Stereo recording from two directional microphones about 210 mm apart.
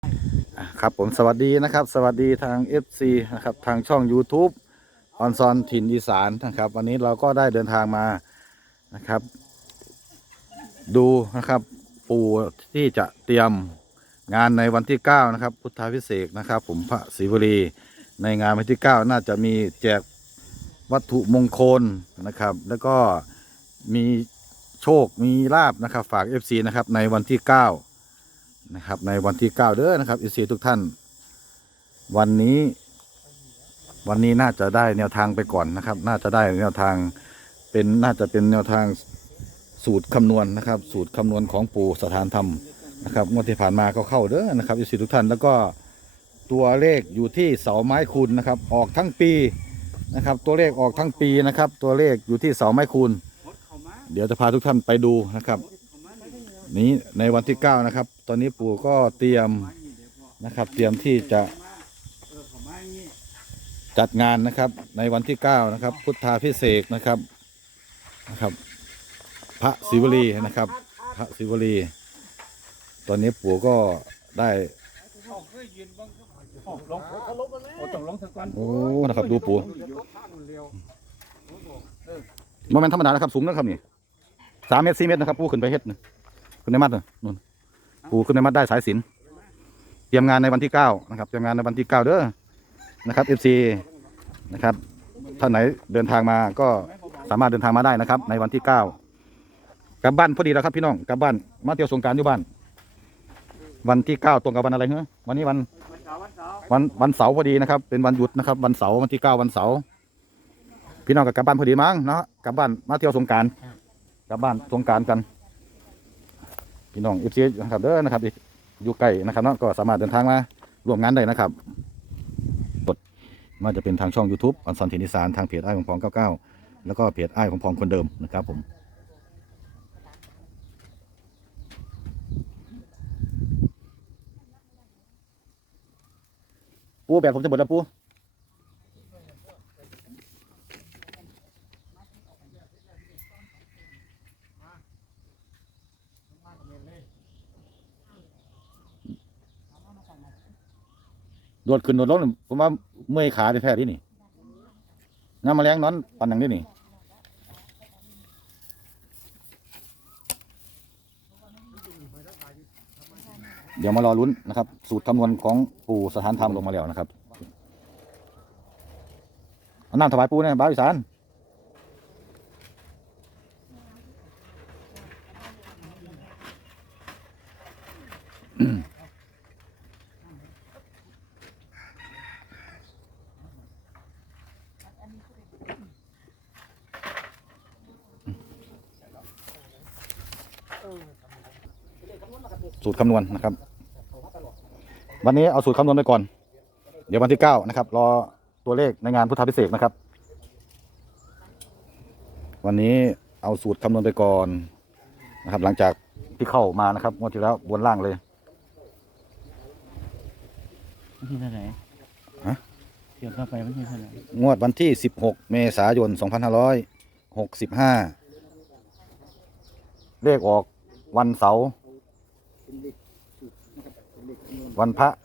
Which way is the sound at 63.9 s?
30° right (ahead or behind).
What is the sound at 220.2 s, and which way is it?
Speech, 10° left (ahead or behind).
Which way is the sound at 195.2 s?
Centre (ahead or behind).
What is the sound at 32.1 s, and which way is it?
Speech, 20° right (ahead or behind).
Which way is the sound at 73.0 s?
40° right (ahead or behind).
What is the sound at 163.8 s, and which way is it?
Speech, 25° right (ahead or behind).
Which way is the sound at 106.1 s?
10° left (ahead or behind).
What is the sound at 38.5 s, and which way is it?
Speech, 30° right (ahead or behind).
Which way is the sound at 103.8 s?
5° right (ahead or behind).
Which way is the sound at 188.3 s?
35° right (ahead or behind).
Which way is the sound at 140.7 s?
45° right (ahead or behind).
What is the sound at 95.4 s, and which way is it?
Speech, 5° right (ahead or behind).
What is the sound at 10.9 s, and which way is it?
Speech, centre (ahead or behind).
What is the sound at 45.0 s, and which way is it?
Speech, 30° right (ahead or behind).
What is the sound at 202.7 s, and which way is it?
Speech, 10° right (ahead or behind).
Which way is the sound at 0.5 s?
10° right (ahead or behind).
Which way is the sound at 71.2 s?
40° right (ahead or behind).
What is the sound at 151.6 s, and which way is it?
Speech, 25° right (ahead or behind).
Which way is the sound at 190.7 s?
10° right (ahead or behind).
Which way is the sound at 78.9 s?
30° right (ahead or behind).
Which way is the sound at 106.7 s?
10° right (ahead or behind).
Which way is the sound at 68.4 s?
30° right (ahead or behind).